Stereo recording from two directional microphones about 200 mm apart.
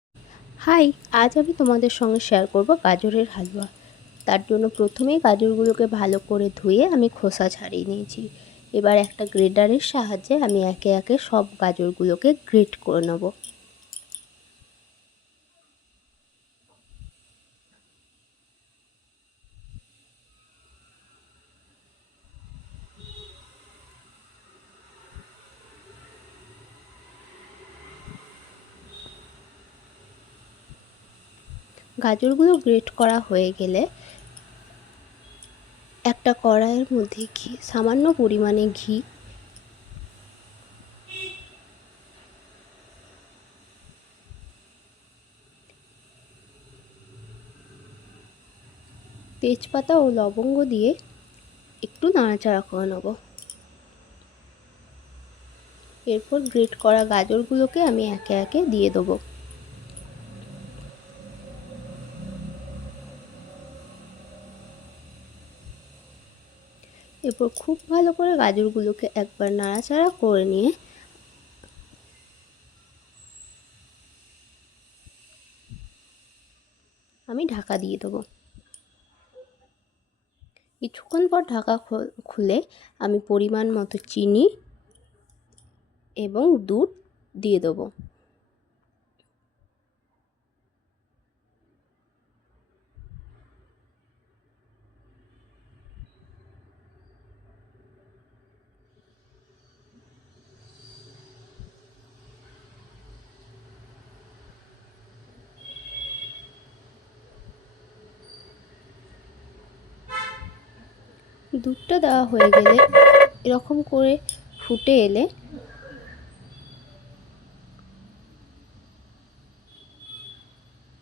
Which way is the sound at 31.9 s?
40° left (ahead or behind).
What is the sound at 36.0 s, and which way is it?
A woman's voice, 35° left (ahead or behind).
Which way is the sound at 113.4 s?
25° left (ahead or behind).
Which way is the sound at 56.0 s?
30° left (ahead or behind).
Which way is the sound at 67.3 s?
30° left (ahead or behind).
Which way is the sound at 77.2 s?
30° left (ahead or behind).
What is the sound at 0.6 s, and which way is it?
Speech, 40° left (ahead or behind).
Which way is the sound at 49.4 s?
30° left (ahead or behind).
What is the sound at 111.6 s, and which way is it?
A woman's voice, 35° left (ahead or behind).